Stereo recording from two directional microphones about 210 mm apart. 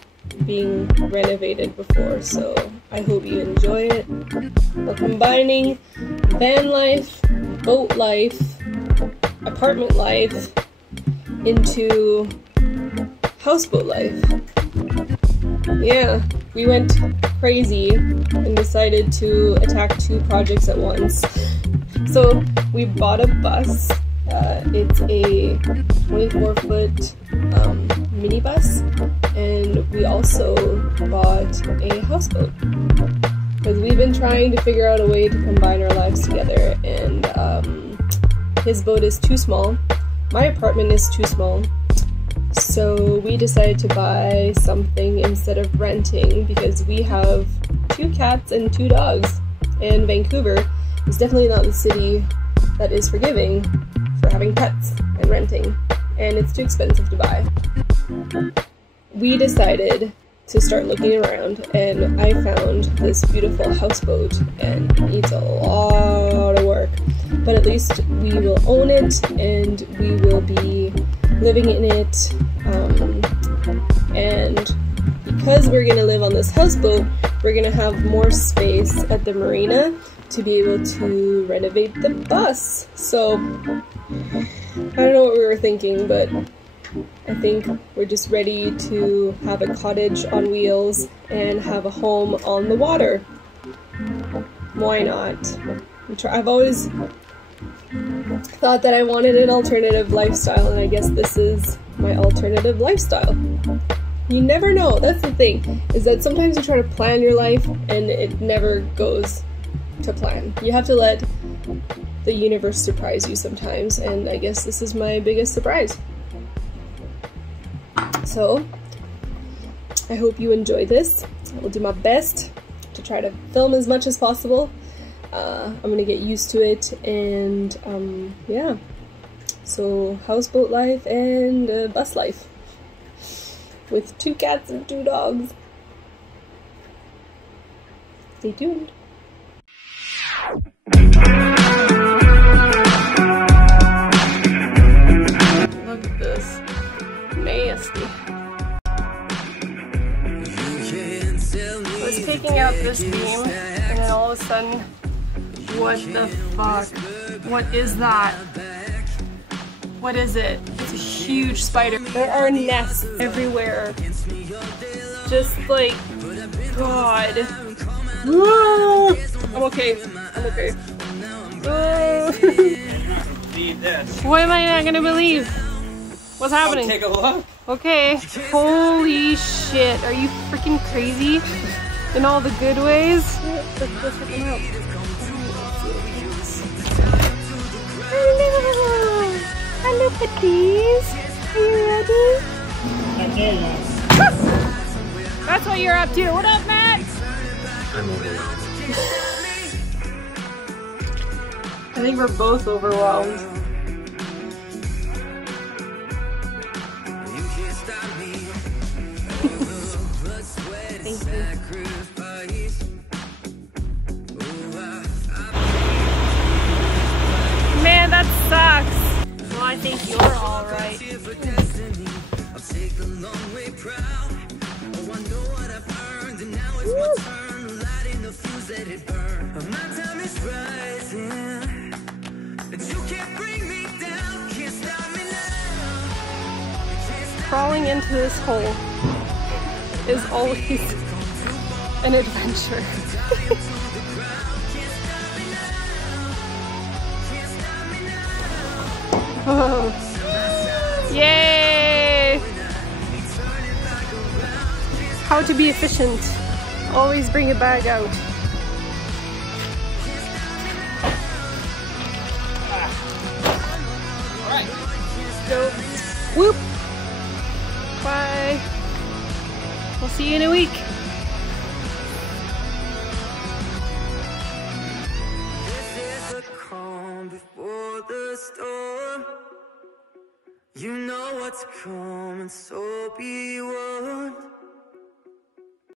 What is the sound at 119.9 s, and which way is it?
Speech, 10° right (ahead or behind).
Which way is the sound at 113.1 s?
15° right (ahead or behind).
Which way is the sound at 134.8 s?
15° right (ahead or behind).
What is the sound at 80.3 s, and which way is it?
Speech, 15° right (ahead or behind).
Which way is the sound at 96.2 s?
15° right (ahead or behind).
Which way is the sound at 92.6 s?
10° left (ahead or behind).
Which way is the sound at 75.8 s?
10° right (ahead or behind).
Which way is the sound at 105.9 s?
Centre (ahead or behind).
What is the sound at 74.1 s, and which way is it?
Music, 10° right (ahead or behind).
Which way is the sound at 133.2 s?
15° right (ahead or behind).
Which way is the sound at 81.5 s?
15° right (ahead or behind).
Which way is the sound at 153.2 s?
15° right (ahead or behind).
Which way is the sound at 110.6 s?
15° right (ahead or behind).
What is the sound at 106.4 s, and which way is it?
Speech, 15° right (ahead or behind).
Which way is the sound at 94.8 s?
15° right (ahead or behind).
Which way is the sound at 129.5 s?
15° right (ahead or behind).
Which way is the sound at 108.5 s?
35° left (ahead or behind).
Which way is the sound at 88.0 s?
15° right (ahead or behind).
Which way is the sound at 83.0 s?
Centre (ahead or behind).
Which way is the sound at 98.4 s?
15° right (ahead or behind).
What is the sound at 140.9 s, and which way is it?
Music, centre (ahead or behind).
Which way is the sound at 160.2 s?
Centre (ahead or behind).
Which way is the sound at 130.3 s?
15° right (ahead or behind).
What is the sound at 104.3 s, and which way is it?
Speech, 15° right (ahead or behind).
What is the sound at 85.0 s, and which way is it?
Speech, 15° right (ahead or behind).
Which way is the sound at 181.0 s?
Centre (ahead or behind).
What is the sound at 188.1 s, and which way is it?
Music, centre (ahead or behind).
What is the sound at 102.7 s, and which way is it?
Speech, 15° right (ahead or behind).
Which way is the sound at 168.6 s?
15° right (ahead or behind).